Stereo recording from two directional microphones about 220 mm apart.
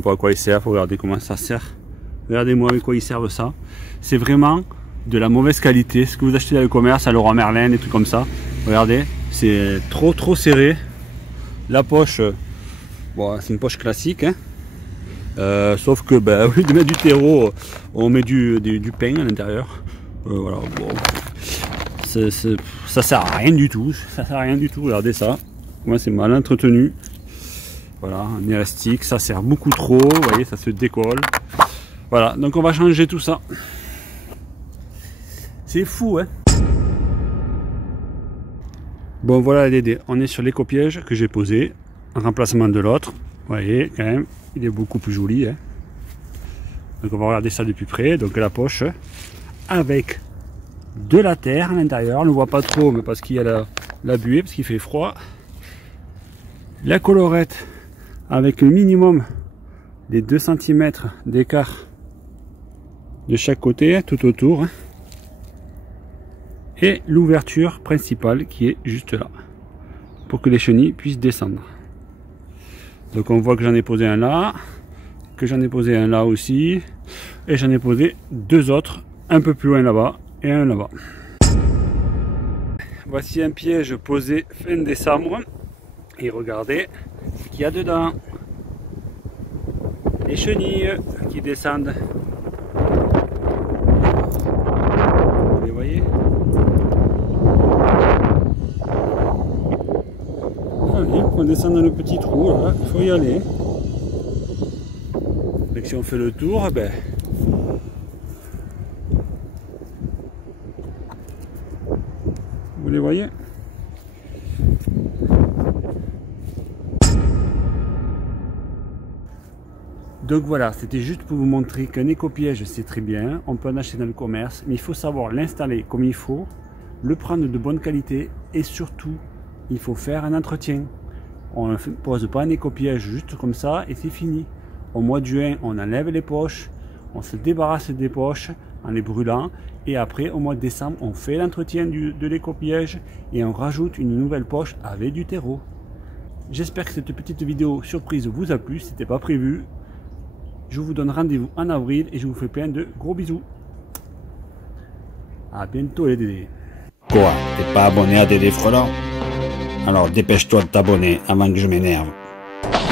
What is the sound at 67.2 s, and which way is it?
Speech, 5° right (ahead or behind).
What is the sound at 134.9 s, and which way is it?
Speech, 5° right (ahead or behind).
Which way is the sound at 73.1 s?
5° right (ahead or behind).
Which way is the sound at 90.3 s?
5° right (ahead or behind).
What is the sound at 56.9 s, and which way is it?
Speech, 5° right (ahead or behind).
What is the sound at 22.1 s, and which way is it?
Speech, 5° left (ahead or behind).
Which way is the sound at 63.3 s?
5° right (ahead or behind).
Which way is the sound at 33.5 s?
25° right (ahead or behind).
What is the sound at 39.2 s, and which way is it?
Speech, centre (ahead or behind).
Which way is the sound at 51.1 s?
10° right (ahead or behind).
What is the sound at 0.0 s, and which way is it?
Speech, 10° right (ahead or behind).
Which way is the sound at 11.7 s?
25° right (ahead or behind).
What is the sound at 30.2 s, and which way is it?
Speech, 5° right (ahead or behind).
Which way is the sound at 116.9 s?
Centre (ahead or behind).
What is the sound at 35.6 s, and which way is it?
Speech, 5° right (ahead or behind).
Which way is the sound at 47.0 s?
5° right (ahead or behind).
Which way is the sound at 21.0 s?
Centre (ahead or behind).